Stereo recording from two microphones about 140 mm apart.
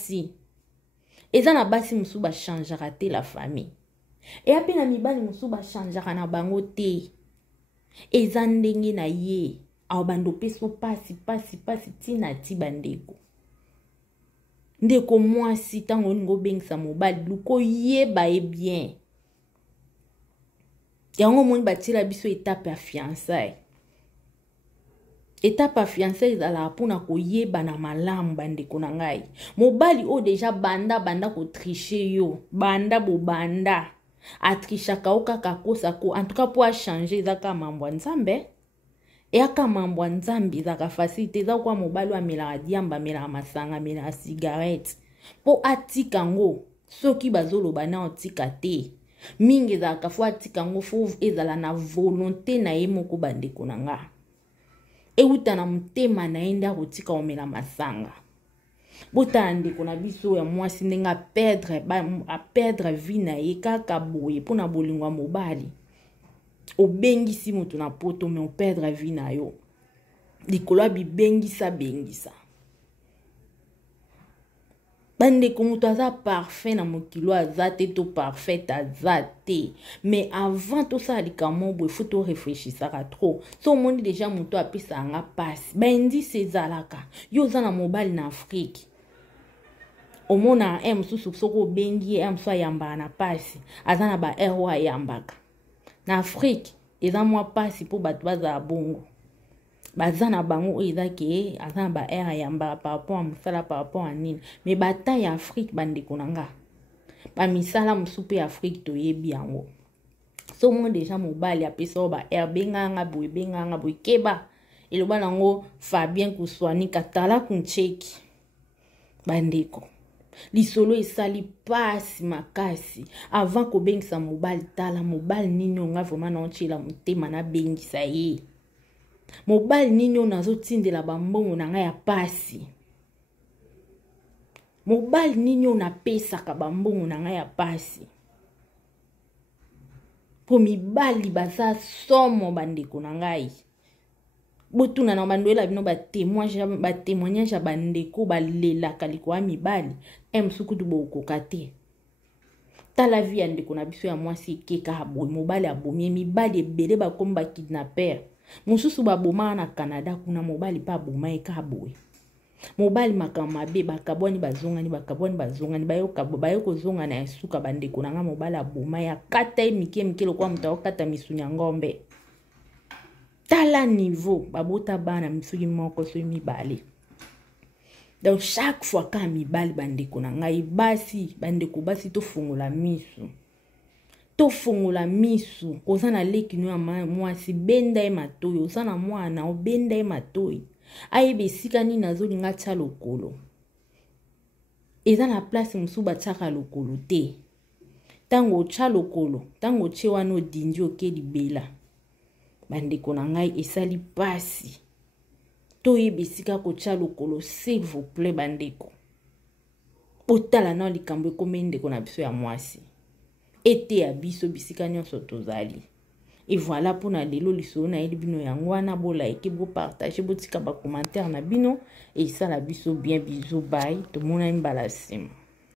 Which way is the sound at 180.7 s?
Centre (ahead or behind).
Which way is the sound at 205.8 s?
Centre (ahead or behind).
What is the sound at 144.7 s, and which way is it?
A woman's voice, centre (ahead or behind).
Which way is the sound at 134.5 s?
5° right (ahead or behind).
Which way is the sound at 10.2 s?
15° left (ahead or behind).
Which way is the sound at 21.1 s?
Centre (ahead or behind).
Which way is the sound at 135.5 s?
5° right (ahead or behind).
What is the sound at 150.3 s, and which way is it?
Speech, 10° left (ahead or behind).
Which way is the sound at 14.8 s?
5° right (ahead or behind).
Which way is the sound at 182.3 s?
10° left (ahead or behind).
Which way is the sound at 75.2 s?
Centre (ahead or behind).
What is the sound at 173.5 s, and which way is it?
Speech, 5° right (ahead or behind).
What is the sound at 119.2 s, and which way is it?
A woman's voice, 5° right (ahead or behind).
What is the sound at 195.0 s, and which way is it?
Speech, centre (ahead or behind).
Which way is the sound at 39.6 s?
10° right (ahead or behind).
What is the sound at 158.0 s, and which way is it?
Speech, 5° right (ahead or behind).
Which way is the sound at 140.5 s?
5° right (ahead or behind).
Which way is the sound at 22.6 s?
5° right (ahead or behind).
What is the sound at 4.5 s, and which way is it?
Speech, 20° left (ahead or behind).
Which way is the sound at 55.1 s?
Centre (ahead or behind).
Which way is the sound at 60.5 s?
Centre (ahead or behind).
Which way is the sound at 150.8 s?
Centre (ahead or behind).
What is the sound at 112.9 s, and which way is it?
A woman's voice, 5° left (ahead or behind).